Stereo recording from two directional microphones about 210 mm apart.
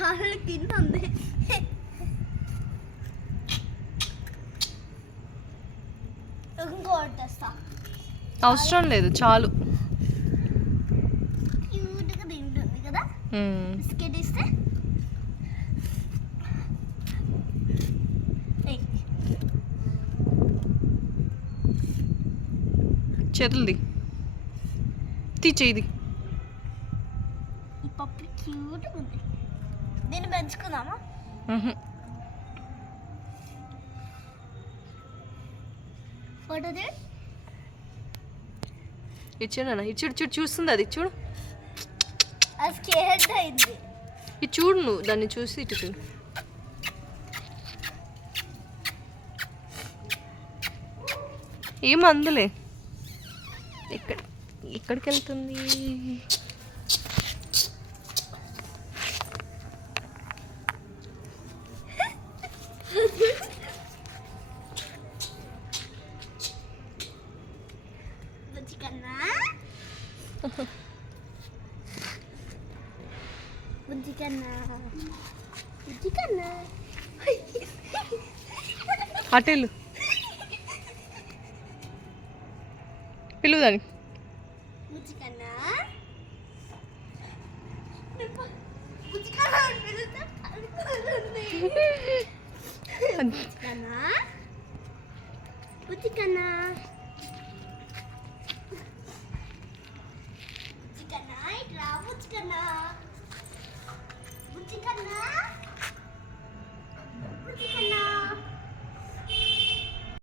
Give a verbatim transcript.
ആള് തിന്നേ అవసరం లేదు చాలు క్యూట్గా తింటుంది కదా బిస్కెట్ ఇస్తే చేతులది తీచేది ఈ పప్పు క్యూట్గా ఉంది దీన్ని పెంచుకుందామా ఫోటో దే ఇచ్చానా ఇచ్చుడు చూడు చూస్తుంది అది చూడు ఇది చూడు నువ్వు దాన్ని చూసి ఇటు చూడు ఏం అందులే ఇక్కడ ఎక్కడికి వెళ్తుంది అటెలు పిలువుదాని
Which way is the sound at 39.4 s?
Centre (ahead or behind).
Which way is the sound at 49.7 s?
Centre (ahead or behind).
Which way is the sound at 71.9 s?
Centre (ahead or behind).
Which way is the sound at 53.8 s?
5° right (ahead or behind).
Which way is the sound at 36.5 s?
Centre (ahead or behind).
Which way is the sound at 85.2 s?
20° left (ahead or behind).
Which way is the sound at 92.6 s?
35° right (ahead or behind).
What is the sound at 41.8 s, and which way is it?
Rodents, centre (ahead or behind).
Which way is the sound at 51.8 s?
5° left (ahead or behind).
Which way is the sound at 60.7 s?
10° right (ahead or behind).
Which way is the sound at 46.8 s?
Centre (ahead or behind).